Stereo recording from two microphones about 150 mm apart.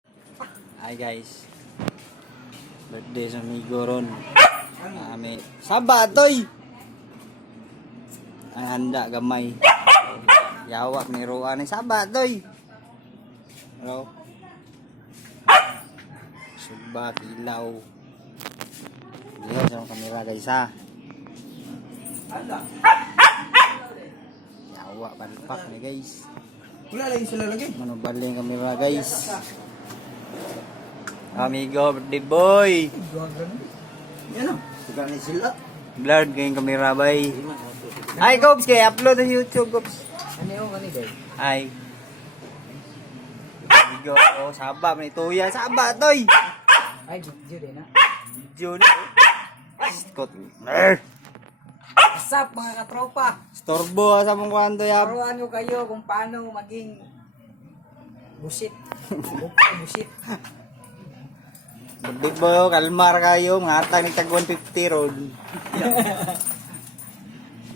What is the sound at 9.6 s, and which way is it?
Dog, 55° right (ahead or behind).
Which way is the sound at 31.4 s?
5° left (ahead or behind).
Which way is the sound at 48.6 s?
15° left (ahead or behind).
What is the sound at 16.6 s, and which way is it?
Speech, 30° left (ahead or behind).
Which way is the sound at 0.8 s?
40° left (ahead or behind).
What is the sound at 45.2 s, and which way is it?
Speech, 15° left (ahead or behind).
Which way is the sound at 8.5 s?
30° left (ahead or behind).